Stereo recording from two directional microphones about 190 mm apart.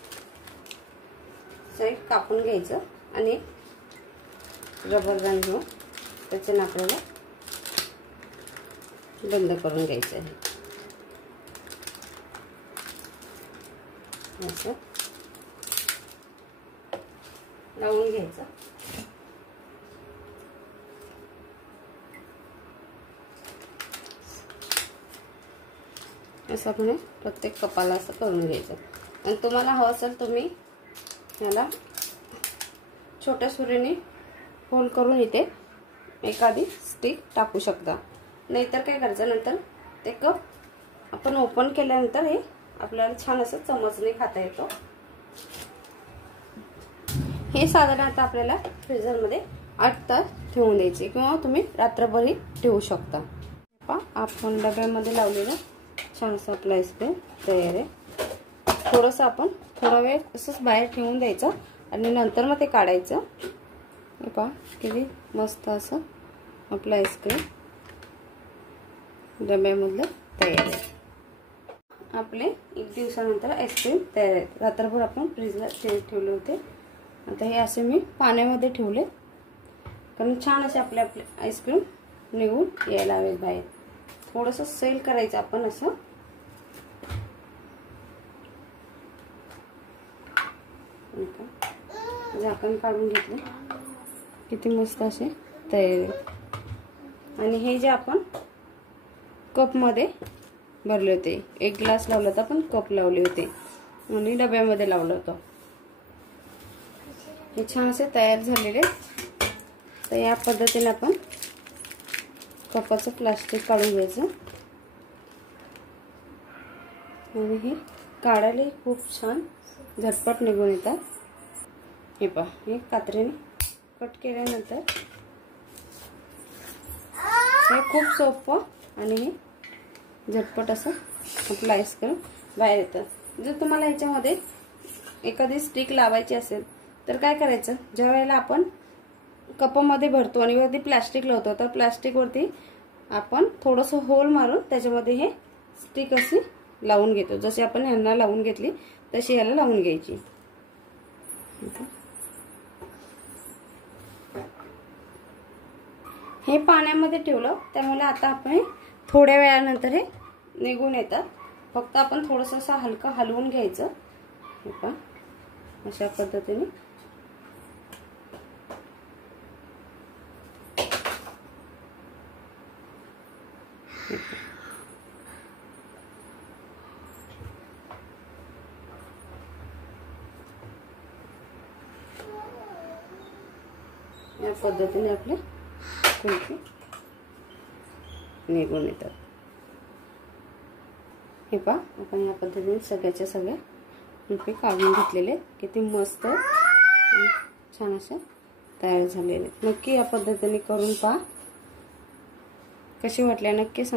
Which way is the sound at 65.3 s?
40° left (ahead or behind).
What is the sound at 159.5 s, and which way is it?
Speech, 65° left (ahead or behind).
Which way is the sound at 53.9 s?
25° left (ahead or behind).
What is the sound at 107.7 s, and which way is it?
Speech, 65° left (ahead or behind).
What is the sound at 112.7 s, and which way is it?
Speech, 35° left (ahead or behind).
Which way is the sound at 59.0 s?
40° left (ahead or behind).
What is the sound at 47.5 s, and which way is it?
A woman's voice, 30° left (ahead or behind).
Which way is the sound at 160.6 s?
40° left (ahead or behind).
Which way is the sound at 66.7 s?
55° left (ahead or behind).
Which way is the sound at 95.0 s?
60° left (ahead or behind).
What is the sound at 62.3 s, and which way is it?
A woman's voice, 45° left (ahead or behind).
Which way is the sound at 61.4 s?
25° left (ahead or behind).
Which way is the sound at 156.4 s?
55° left (ahead or behind).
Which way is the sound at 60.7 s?
55° left (ahead or behind).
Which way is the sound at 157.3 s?
45° left (ahead or behind).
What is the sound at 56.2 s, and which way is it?
A woman's voice, 40° left (ahead or behind).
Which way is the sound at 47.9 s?
40° left (ahead or behind).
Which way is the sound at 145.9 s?
65° left (ahead or behind).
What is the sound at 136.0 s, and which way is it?
A woman's voice, 65° left (ahead or behind).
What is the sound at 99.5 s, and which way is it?
Speech, 60° left (ahead or behind).